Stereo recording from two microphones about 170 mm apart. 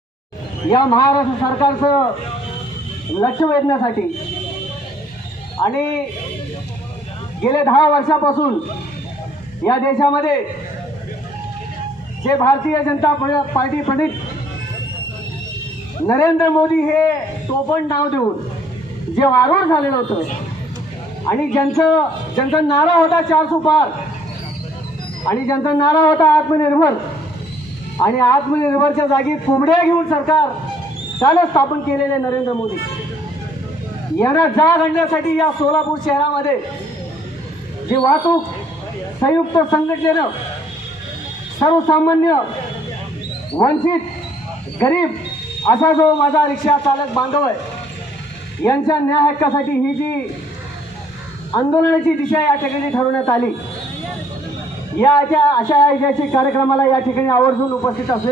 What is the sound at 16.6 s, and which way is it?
A man's voice, 20° left (ahead or behind).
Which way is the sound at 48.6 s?
20° left (ahead or behind).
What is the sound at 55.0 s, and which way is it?
A man's voice, 25° left (ahead or behind).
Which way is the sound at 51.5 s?
15° left (ahead or behind).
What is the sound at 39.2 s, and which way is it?
A man's voice, 25° left (ahead or behind).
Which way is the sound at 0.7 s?
25° left (ahead or behind).